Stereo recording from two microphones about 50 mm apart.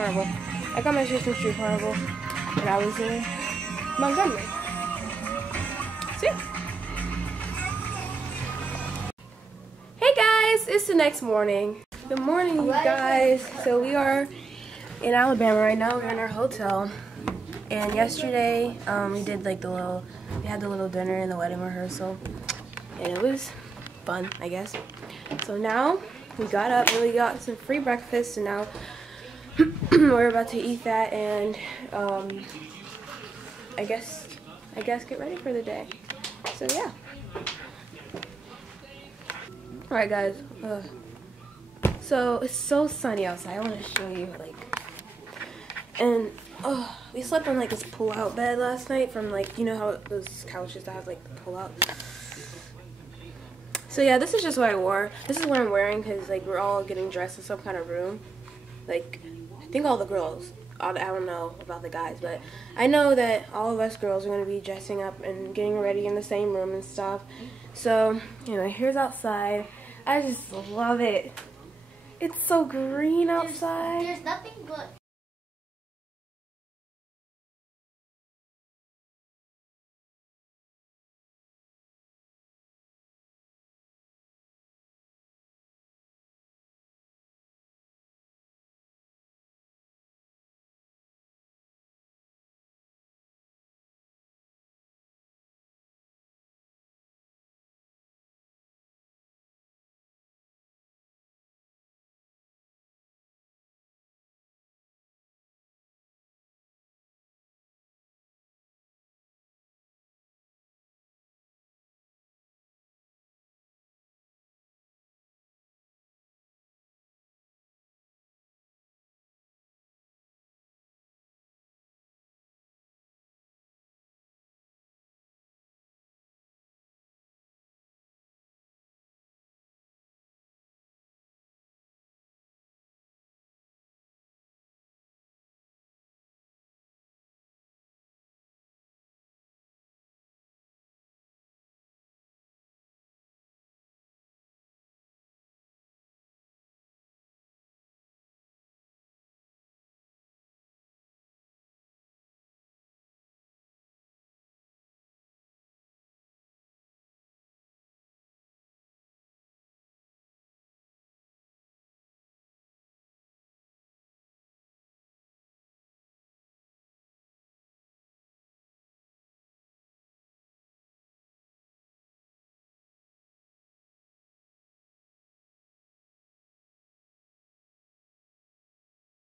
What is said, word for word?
horrible. I got my sister too horrible when I was in Montgomery. See? Hey guys, it's the next morning. Good morning, you guys. So we are in Alabama right now. We're in our hotel. And yesterday, um, we did like the little, we had the little dinner and the wedding rehearsal. And it was fun, I guess. So now we got up and we got some free breakfast, and now we're about to eat that and um, I guess I guess get ready for the day. So yeah. Alright guys, uh, so it's so sunny outside. I want to show you, like, and oh, we slept on like this pull-out bed last night from, like, you know how those couches that have like the pull-out. So yeah, this is just what I wore. This is what I'm wearing because, like, we're all getting dressed in some kind of room. Like, I think all the girls. I don't know about the guys, but I know that all of us girls are going to be dressing up and getting ready in the same room and stuff. So, you know, here's outside. I just love it. It's so green outside. There's, there's nothing but...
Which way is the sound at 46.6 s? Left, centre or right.
Centre.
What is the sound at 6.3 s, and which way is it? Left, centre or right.
Music, left.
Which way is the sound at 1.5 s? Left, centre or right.
Centre.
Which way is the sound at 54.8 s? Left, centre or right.
Centre.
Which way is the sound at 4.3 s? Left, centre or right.
Left.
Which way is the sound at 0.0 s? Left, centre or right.
Centre.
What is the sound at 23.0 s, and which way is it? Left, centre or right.
Speech, left.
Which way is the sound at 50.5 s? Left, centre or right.
Centre.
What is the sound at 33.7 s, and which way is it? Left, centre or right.
A woman's voice, centre.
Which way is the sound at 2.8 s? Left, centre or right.
Centre.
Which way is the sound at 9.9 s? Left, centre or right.
Centre.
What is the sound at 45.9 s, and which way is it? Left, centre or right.
Speech, left.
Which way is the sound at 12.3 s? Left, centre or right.
Centre.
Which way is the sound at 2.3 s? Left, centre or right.
Centre.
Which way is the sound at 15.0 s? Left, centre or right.
Left.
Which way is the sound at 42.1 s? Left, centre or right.
Centre.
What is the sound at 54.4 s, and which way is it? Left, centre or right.
A woman's voice, centre.